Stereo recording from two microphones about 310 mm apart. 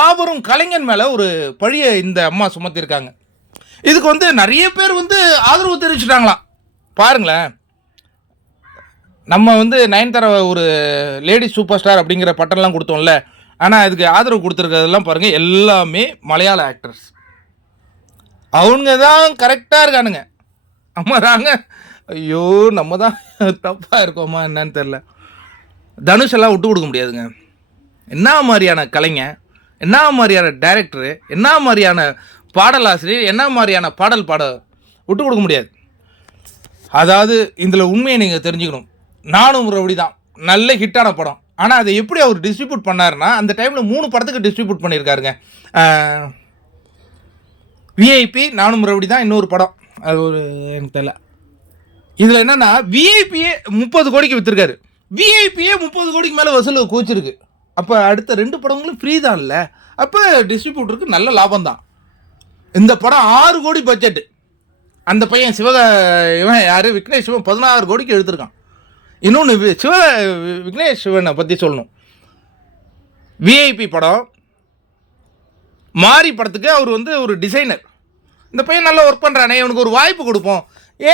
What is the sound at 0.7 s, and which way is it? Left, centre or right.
Speech, centre.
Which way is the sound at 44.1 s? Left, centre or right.
Left.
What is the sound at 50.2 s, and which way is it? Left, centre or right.
Speech, right.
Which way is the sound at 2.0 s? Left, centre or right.
Centre.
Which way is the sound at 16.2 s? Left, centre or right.
Centre.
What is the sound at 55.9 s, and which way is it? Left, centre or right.
Speech, right.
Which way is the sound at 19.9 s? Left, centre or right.
Centre.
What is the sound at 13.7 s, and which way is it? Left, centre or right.
Speech, centre.